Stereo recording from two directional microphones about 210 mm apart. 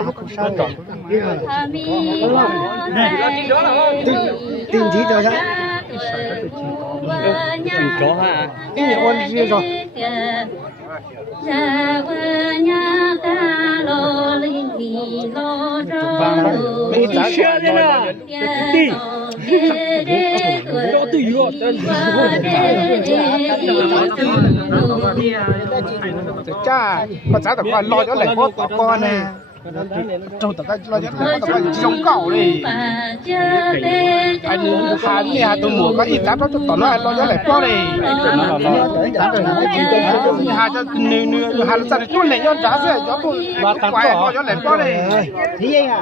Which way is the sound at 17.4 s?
45° right (ahead or behind).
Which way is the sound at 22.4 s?
5° left (ahead or behind).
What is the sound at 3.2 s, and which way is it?
A man's voice, 50° right (ahead or behind).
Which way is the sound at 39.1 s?
25° left (ahead or behind).